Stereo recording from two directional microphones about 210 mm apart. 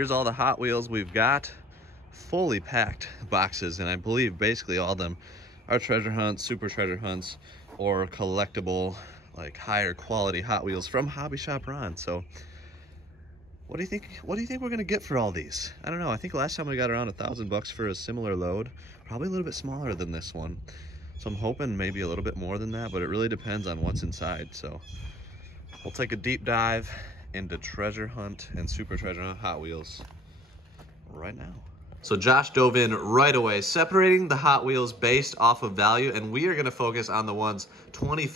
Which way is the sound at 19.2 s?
15° right (ahead or behind).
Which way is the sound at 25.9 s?
15° right (ahead or behind).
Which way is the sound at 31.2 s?
15° right (ahead or behind).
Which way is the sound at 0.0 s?
10° right (ahead or behind).